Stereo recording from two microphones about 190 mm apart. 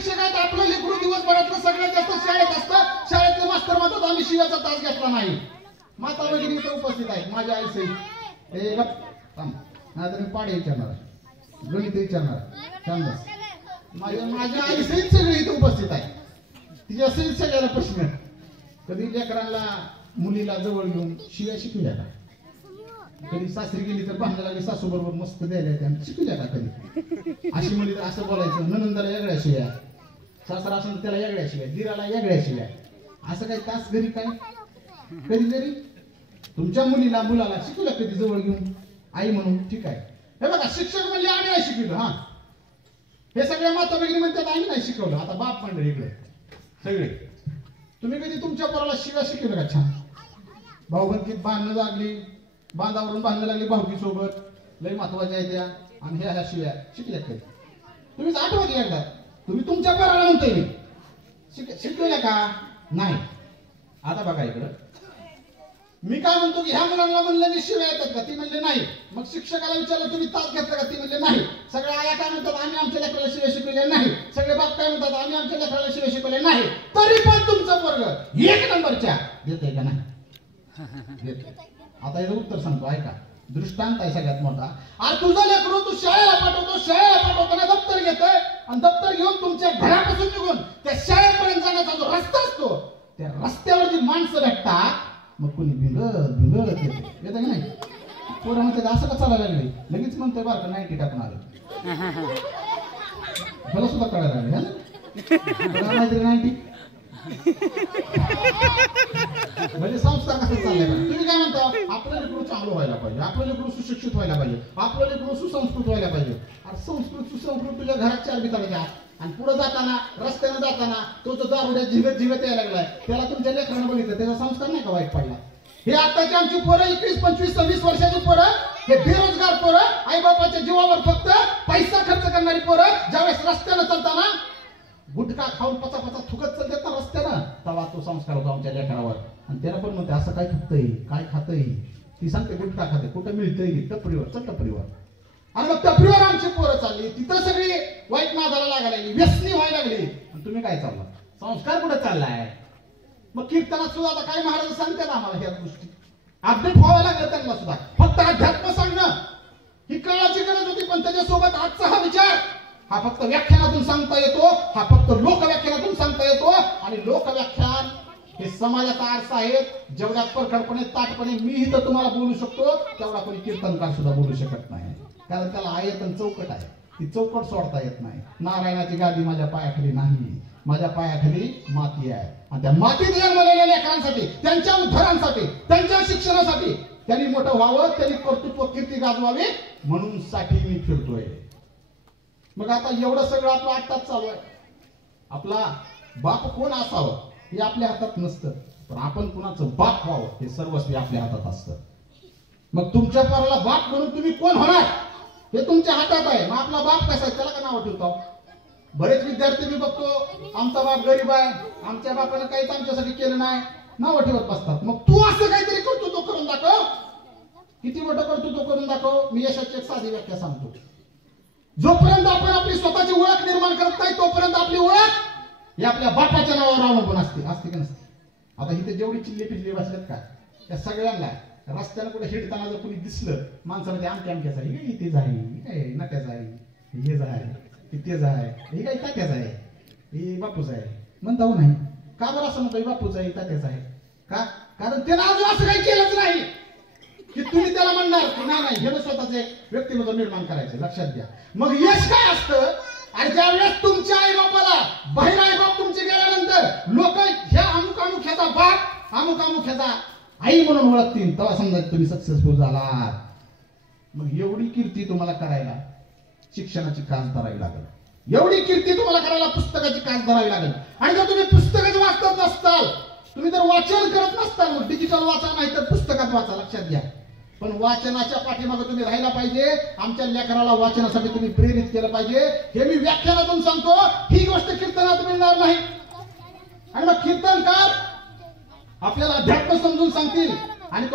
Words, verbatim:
शिक्षणात आपलं लेकरू दिवसभरातलं सगळ्यात जास्त शाळेत असतं. शाळेतले मास्तर म्हणतात आम्ही शिव्याचा तास घेतला नाही. माता वगैरे इथे उपस्थित आहेत माझ्या आई सहित. एक नाही तर पाडे विचारणार, गणित विचारणार, छानदास माझ्या माझ्या आई सहित सगळे इथे उपस्थित आहे. तिच्या सहित सगळ्याला प्रश्न, कधी लेकरांना मुलीला जवळ घेऊन शिव्या शिकवल्या का? कधी सासरी गेली तर भांडण लागली सासू बरोबर मस्त द्यायला त्या शिकवल्या का कधी? अशी मुली तर असं बोलायचं, ननंदाला वेगळ्या शिव्या, सासरा असं त्याला वेगळ्या शिव्या, दिराला वेगळ्या शिव्या. असं काही तास घरी काय कधीतरी तुमच्या मुलीला मुलाला शिकवल्या कधी जवळ घेऊन आई म्हणून? ठीक आहे. हे बघा शिक्षक म्हणजे आम्ही नाही शिकवलं. हा हे सगळ्या माता भगिनी म्हणतात आम्ही नाही शिकवलं. आता बाप मंडळी इकडे सगळे, तुम्ही कधी तुमच्या पोराला शिव्या शिकवलं का? छान भाऊबंदकीत भांडणं लागली, बांधावरून भांडणं लागली भाऊकी सोबत, लय महत्वाच्या आहेत त्या, आणि ह्या ह्या शिव्या शिकल्या कधी? तुम्हीच आठवत एकदा. तुम्ही तुमच्या पोराला म्हणतोय मी शिक शिकवल्या का? नाही. आता बघा इकडं मी काय म्हणतो की ह्या मुलांना म्हणलं मी शिव्या येतात का? ती म्हणले नाही. मग शिक्षकाला विचारलं तुम्ही तास घेतला का? ती म्हणले नाही. सगळ्या आया काय म्हणतात आम्ही आमच्या लेकराला शिव्या शिकवल्या नाही. सगळे बाप काय म्हणतात आम्ही आमच्या लेकराला शिव्या शिकवल्या नाही. तरी पण तुमचं वर्ग एक नंबरच्या देते का? नाही देते. आता याचं उत्तर सांगतो ऐका, दृष्टांत आहे सगळ्यात मोठा. अरे तुझं लेकरू तू शाळेला पाठवतो, शाळेला पाठवताना दप्तर घेतोय आणि दप्तर घेऊन तुमच्या घरापासून निघून त्या शाळेपर्यंत जाण्याचा जो रस्ता असतो त्या रस्त्यावर जी माणसं भेटतात मग कोणी भिंगत भिंगत येते येतं का नाही? पोरं म्हणते असं का चालायला लागले, लगेच म्हणतोय बारका नाईन्टी टाकून आलं. मला सुद्धा कळायला लागले ना नाईन्टी म्हणजे संस्कार कसं चाललंय. तुम्ही काय म्हणता आपलं लेकरू चांगलं व्हायला पाहिजे, आपलं लेकरू सुशिक्षित व्हायला पाहिजे, आपलं लेकरू सुसंस्कृत व्हायला पाहिजे. अरे संस्कृत सुसंस्कृत तुझ्या घरात चार बिताड्या आणि पुढे जाताना रस्त्यानं जाताना तो जो दारुड्या जीवत जीवत यायला लागलाय त्याला तुमच्या लेकरानं बघितलं त्याचा संस्कार नाही का वाईट पडला? हे आताची आमची पोरं एकवीस पंचवीस सव्वीस वर्षाची पोरं, हे बेरोजगार पोरं, आई बापाच्या जीवावर फक्त पैसा खर्च करणारी पोरं, ज्यावेळेस रस्त्यानं चालताना गुटखा खाऊन पचा पचा थुकत चालतात ना रस्त्यानं, तेव्हा तो संस्कार होतो आमच्या लेकरावर. आणि त्याला पण म्हणते असं काय थुकतंय काय खातंय, ती सांगते गुटखा खाते, कुठं मिळतंय टपरीवर, चल टपरीवर. आणि मग टपरीवर आमची पोरं चालली, तिथं सगळी वाईट नादाला लागायला लागली, व्यसनी व्हायला लागली. आणि तुम्ही काय चालला? संस्कार कुठे चाललाय? मग कीर्तनात सुद्धा आता काय महाराज सांगतात आम्हाला ह्या गोष्टी अपडेट व्हावं लागलं त्यांना सुद्धा. फक्त अध्यात्म सांगणं ही काळाची गरज होती, पण त्याच्यासोबत आजचा हा विचार हा फक्त व्याख्यानातून सांगता येतो, हा फक्त लोकव्याख्यानातून सांगता येतो. आणि लोकव्याख्यान हे समाजाचा आरसा आहेत. जेवढ्या परखडपणे ताटपणे मी इथं तुम्हाला बोलू शकतो तेवढा कोणी कीर्तनकार सुद्धा बोलू शकत नाही, कारण त्याला आयतन चौकट आहे, ती चौकट सोडता येत नाही. नारायणाची गादी माझ्या पायाखाली नाही, माझ्या पायाखाली माती आहे. आणि त्या मातीत जन्मलेल्या लेकरांसाठी, त्यांच्या उद्धारांसाठी, त्यांच्या शिक्षणासाठी, त्यांनी मोठं व्हावं, त्यांनी कर्तृत्व कीर्ती गाजवावी म्हणून साठी मी फिरतोय. मग आता एवढं सगळं आपलं आत्ताच चालू आहे. आपला बाप कोण असावं हे आपल्या हातात नसतं, पण आपण कुणाचं बाप व्हावं हे सर्वस्वी आपल्या हातात असतं. मग तुमच्या पोराला बाप म्हणून तुम्ही कोण होणार हे तुमच्या हातात आहे. मग आपला बाप कसा आहे त्याला का नाव ठेवतो? बरेच विद्यार्थी मी बघतो आमचा बाप गरीब आहे, आमच्या बापाने काहीच आमच्यासाठी केलं नाही, नाव ठेवत बसतात. मग तू असं काहीतरी करतो तो करून दाखव, किती मोठं करतो तो करून दाखव. मी यशाची एक साधी व्याख्या सांगतो. जोपर्यंत आपण आपली स्वतःची ओळख निर्माण करत नाही तोपर्यंत आपली ओळख ही आपल्या बापाच्या नावावर अवलंबून असते, असते की नसते? आता इथे जेवढी चिल्ले पिल्ले बसल्यात का त्या सगळ्यांना रस्त्यानं कुठे हिडताना जर कुणी दिसलं माणसामध्ये आमच्या आमक्याच आहे, इथेच आहे, नट्याच आहे, हेच आहे, तिथेच आहे, हे काही तात्याच आहे, हे बापूच आहे म्हणता हो नाही का? बरं असं म्हणतो बापूच आहे तात्याच आहे का? कारण त्यानं अजून असं काही केलंच नाही की तुम्ही त्याला म्हणणार की नाही नाही हे स्वतःचे व्यक्तिमत्व निर्माण करायचे. लक्षात घ्या. मग यश काय असतं? आणि ज्यावेळेस तुमच्या आई बापाला बाहेर आई बाप तुमचे गेल्यानंतर लोक ह्या अमुक अमुक ह्याचा बाप अमुक अमुक ह्याचा आई म्हणून ओळखतील, तेव्हा समजा तुम्ही सक्सेसफुल झालात. मग एवढी कीर्ती तुम्हाला करायला शिक्षणाची कास धरावी लागेल, एवढी कीर्ती तुम्हाला करायला पुस्तकाची कास धरावी लागेल. आणि जर तुम्ही पुस्तकच वाचत नसताल, तुम्ही जर वाचन करत नसताल, मग डिजिटल वाचा नाही तर पुस्तकात वाचा. लक्षात घ्या. पण वाचनाच्या पाठीमागे तुम्ही राहायला पाहिजे. आमच्या लेकराला वाचनासाठी तुम्ही प्रेरित केलं पाहिजे. हे मी व्याख्यानातून सांगतो, ही गोष्ट कीर्तनात मिळणार नाही. आणि मग कीर्तनकार आपल्याला अध्यात्म समजून सांगतील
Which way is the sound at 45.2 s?
55° right (ahead or behind).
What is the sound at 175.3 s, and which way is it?
A man's voice, 55° right (ahead or behind).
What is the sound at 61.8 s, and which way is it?
A man's voice, 55° right (ahead or behind).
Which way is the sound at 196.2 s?
50° right (ahead or behind).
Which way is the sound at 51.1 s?
55° right (ahead or behind).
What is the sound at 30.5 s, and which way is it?
A man's voice, 55° right (ahead or behind).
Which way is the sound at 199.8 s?
55° right (ahead or behind).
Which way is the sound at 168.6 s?
50° right (ahead or behind).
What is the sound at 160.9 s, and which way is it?
Music, 55° right (ahead or behind).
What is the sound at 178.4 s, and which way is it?
A man's voice, 55° right (ahead or behind).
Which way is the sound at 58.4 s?
55° right (ahead or behind).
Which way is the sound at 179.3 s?
55° right (ahead or behind).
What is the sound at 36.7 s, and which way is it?
A man's voice, 55° right (ahead or behind).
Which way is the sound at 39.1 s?
55° right (ahead or behind).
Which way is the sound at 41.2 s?
55° right (ahead or behind).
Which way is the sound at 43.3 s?
55° right (ahead or behind).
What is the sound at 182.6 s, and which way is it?
A man's voice, 55° right (ahead or behind).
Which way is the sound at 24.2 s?
55° right (ahead or behind).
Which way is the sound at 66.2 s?
50° right (ahead or behind).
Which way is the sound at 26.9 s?
50° right (ahead or behind).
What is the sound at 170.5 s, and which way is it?
A man's voice, 55° right (ahead or behind).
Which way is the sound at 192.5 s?
50° right (ahead or behind).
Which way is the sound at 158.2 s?
55° right (ahead or behind).